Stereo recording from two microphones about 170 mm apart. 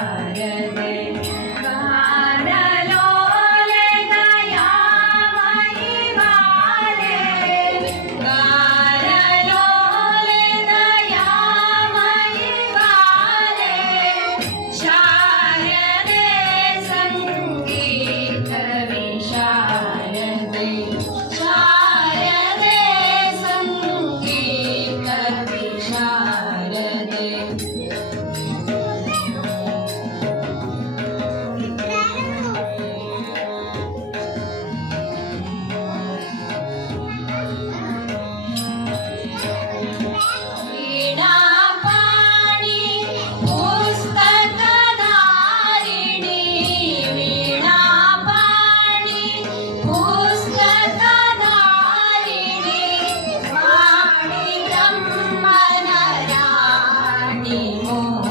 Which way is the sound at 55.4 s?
25° right (ahead or behind).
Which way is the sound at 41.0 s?
25° right (ahead or behind).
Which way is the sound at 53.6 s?
30° right (ahead or behind).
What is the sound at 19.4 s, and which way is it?
Music, 25° right (ahead or behind).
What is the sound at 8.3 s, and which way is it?
Carnatic music, 25° right (ahead or behind).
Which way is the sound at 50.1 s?
25° right (ahead or behind).